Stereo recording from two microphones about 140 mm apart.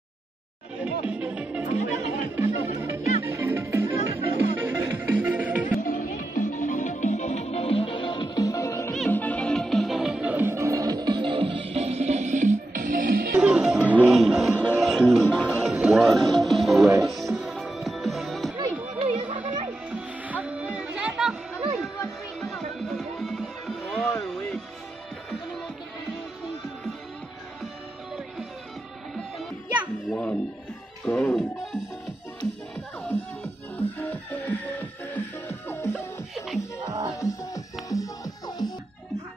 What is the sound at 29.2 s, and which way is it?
Music, centre (ahead or behind).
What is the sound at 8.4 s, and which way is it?
Music, 25° left (ahead or behind).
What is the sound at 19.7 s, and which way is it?
Music, 5° right (ahead or behind).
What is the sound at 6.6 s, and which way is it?
Music, 65° left (ahead or behind).